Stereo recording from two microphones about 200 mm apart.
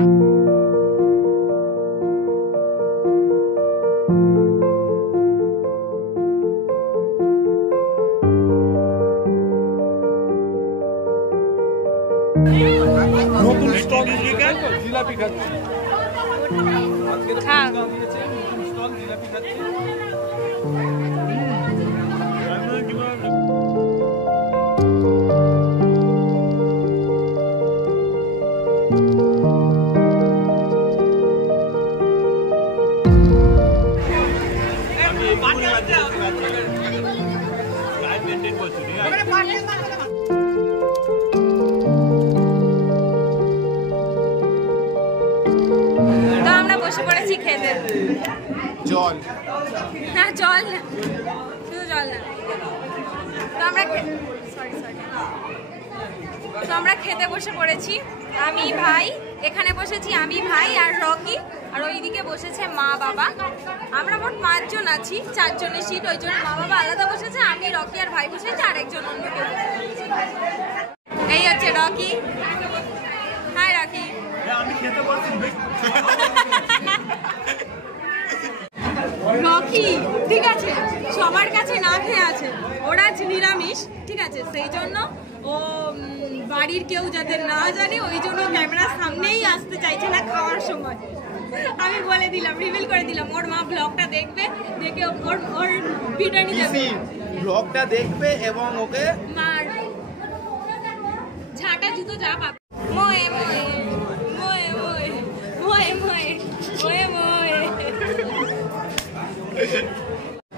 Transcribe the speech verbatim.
নতুন স্টল জিলাপি খাচ্ছি আজকে তো দিয়েছে নতুন স্টল জিলাপি খাচ্ছি পানি আছে লাইভ মেইনটেইন করছি বসে পড়েছি খেতে জল না জল না শুধু জল না তো আমরা সরি সরি তো আমরা খেতে বসে পড়েছি আমি ভাই এখানে বসেছি আমি ভাই আর রকি আর ওইদিকে বসেছে মা বাবা আমরা মোট পাঁচজন আছি চারজনের সিট ওই জন্য মা বাবা আলাদা বসেছে আমি রকি আর ভাই বসেছি আর একজন অন্য কেউ এই হচ্ছে রকি হাই রকি আমি খেতে বসেছি রকি ঠিক আছে সবার কাছে না খেয়ে আছে ওরা নিরামিষ ঠিক আছে সেই জন্য ও বাড়ির কেউ যাতে না জানে ওই জন্য ক্যামেরার সামনেই আসতে চাইছে না খাওয়ার সময় আমি বলে দিলাম রিভিল করে দিলাম ওর মা ব্লগটা দেখবে দেখে ওর ওর পিটানি যাবে ব্লগটা দেখবে এবং ওকে মারবে ঝাঁটা জুতো যা পাবে মোয়ে মোয়ে মোয়ে মোয়ে মোয়ে মোয়ে মোয়ে মোয়ে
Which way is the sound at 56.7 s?
20° left (ahead or behind).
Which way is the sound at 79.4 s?
20° left (ahead or behind).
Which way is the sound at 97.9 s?
5° left (ahead or behind).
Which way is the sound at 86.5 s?
15° left (ahead or behind).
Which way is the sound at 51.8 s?
15° left (ahead or behind).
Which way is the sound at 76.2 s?
5° left (ahead or behind).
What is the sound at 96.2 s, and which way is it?
A woman's voice, 20° left (ahead or behind).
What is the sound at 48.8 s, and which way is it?
A man's voice, 20° right (ahead or behind).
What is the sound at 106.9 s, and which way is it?
Music, 40° left (ahead or behind).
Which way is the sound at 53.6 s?
15° left (ahead or behind).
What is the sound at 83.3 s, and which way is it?
A woman's voice, 20° left (ahead or behind).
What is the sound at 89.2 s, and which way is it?
Chatter, 25° left (ahead or behind).